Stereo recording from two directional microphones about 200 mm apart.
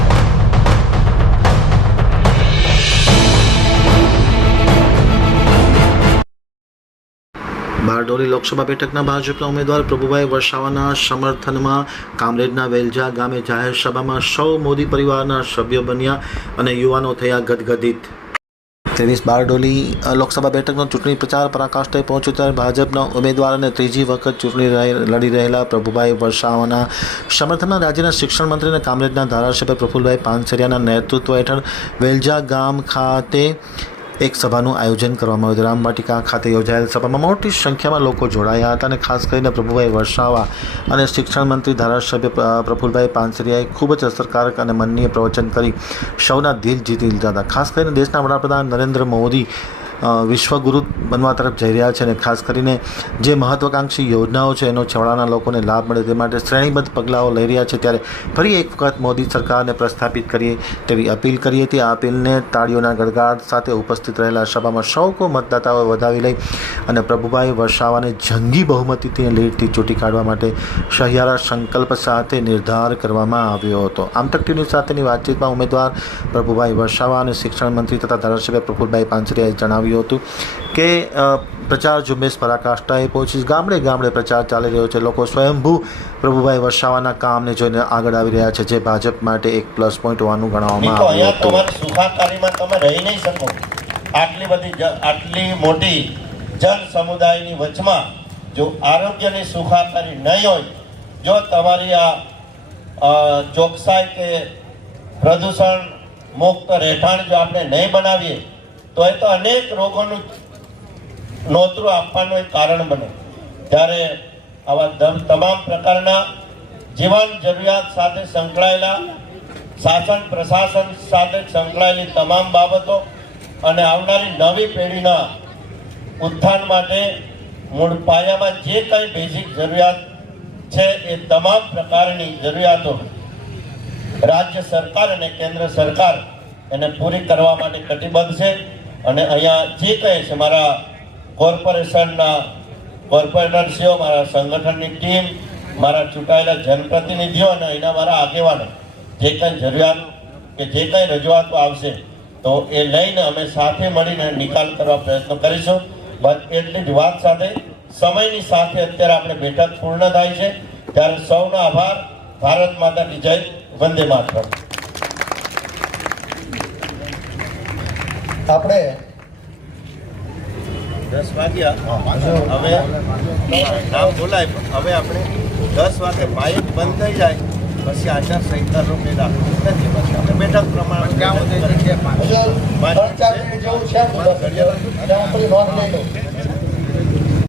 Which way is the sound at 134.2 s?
25° right (ahead or behind).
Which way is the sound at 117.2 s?
25° right (ahead or behind).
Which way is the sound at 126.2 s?
25° right (ahead or behind).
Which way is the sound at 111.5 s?
25° right (ahead or behind).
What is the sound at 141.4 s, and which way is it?
A man's voice, 25° right (ahead or behind).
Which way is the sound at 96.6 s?
20° right (ahead or behind).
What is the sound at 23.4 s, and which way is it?
Speech, 20° left (ahead or behind).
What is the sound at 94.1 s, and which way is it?
A man's voice, 10° left (ahead or behind).